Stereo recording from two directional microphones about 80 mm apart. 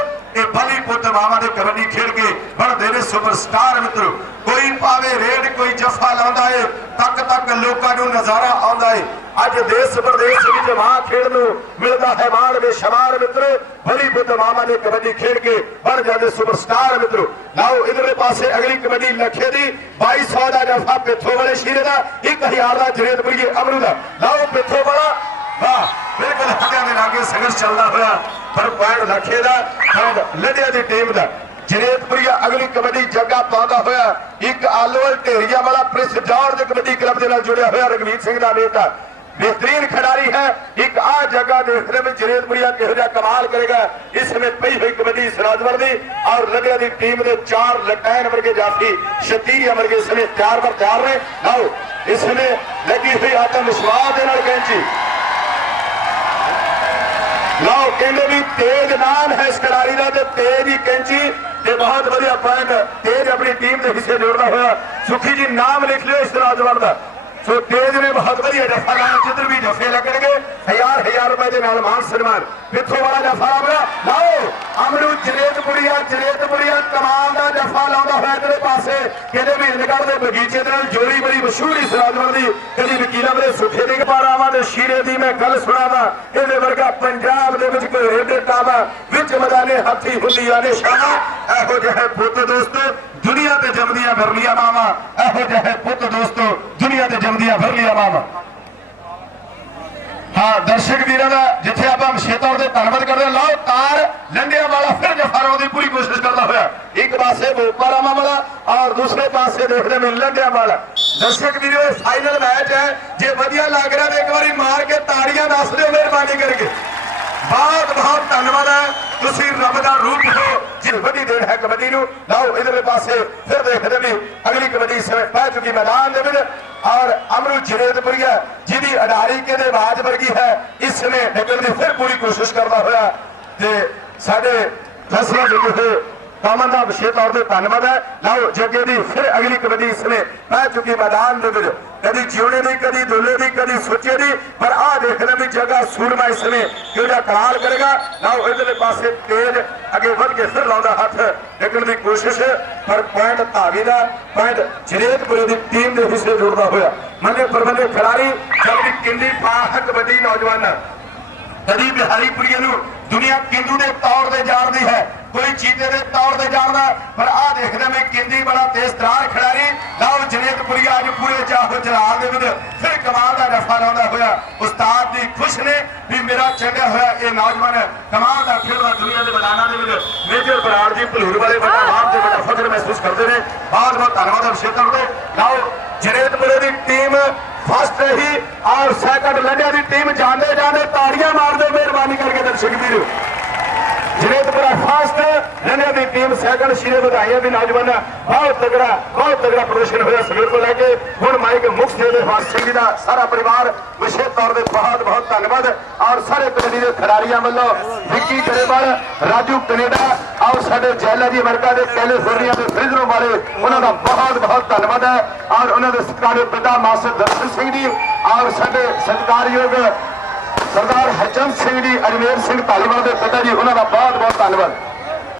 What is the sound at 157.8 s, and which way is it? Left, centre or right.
A man's voice, right.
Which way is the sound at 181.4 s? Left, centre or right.
Right.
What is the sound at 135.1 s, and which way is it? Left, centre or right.
A man's voice, right.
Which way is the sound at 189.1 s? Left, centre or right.
Right.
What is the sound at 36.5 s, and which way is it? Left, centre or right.
A man's voice, centre.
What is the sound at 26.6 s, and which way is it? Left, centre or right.
A man's voice, right.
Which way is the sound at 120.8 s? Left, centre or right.
Left.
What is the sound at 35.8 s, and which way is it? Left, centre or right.
A man's voice, right.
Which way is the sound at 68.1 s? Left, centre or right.
Left.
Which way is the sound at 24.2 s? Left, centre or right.
Left.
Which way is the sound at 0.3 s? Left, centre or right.
Right.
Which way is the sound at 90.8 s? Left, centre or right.
Right.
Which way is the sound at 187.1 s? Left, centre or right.
Right.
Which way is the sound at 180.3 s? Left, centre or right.
Centre.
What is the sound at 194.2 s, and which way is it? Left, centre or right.
A man's voice, right.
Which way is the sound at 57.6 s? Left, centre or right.
Right.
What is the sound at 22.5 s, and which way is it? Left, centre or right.
A man's voice, left.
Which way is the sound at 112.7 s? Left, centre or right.
Right.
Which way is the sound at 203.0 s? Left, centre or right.
Right.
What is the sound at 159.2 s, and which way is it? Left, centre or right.
A man's voice, left.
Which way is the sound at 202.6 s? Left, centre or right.
Right.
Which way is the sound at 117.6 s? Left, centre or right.
Right.